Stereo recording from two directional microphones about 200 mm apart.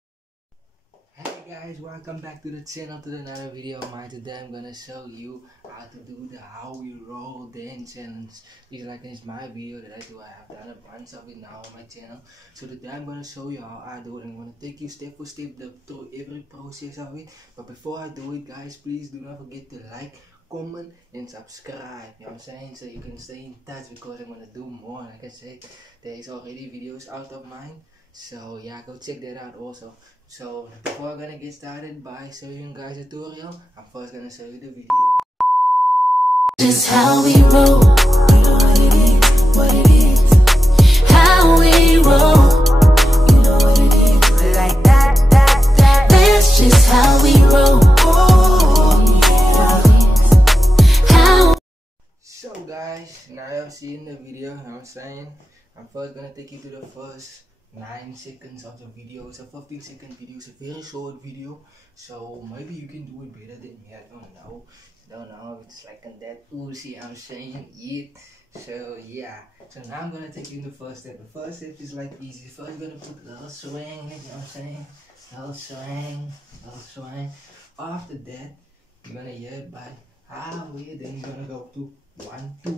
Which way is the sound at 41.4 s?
Centre (ahead or behind).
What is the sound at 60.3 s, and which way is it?
Speech, 20° right (ahead or behind).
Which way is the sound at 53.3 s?
15° right (ahead or behind).